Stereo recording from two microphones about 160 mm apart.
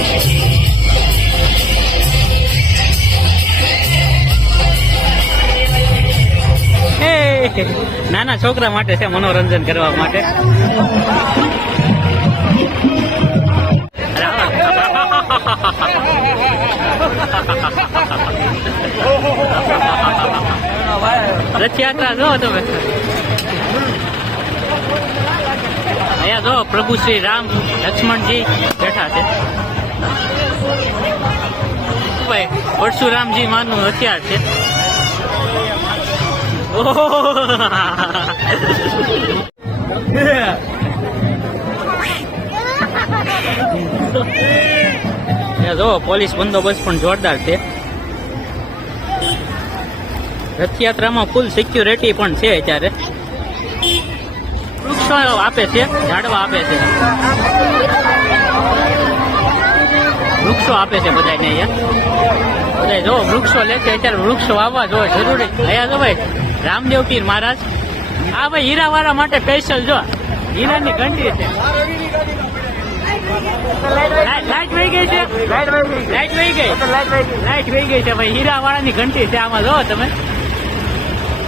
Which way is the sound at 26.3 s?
10° left (ahead or behind).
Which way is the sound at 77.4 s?
10° left (ahead or behind).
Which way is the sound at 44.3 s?
50° left (ahead or behind).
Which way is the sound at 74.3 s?
10° left (ahead or behind).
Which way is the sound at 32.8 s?
5° left (ahead or behind).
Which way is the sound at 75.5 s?
Centre (ahead or behind).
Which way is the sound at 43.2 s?
Centre (ahead or behind).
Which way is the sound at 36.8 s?
Centre (ahead or behind).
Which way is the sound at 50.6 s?
Centre (ahead or behind).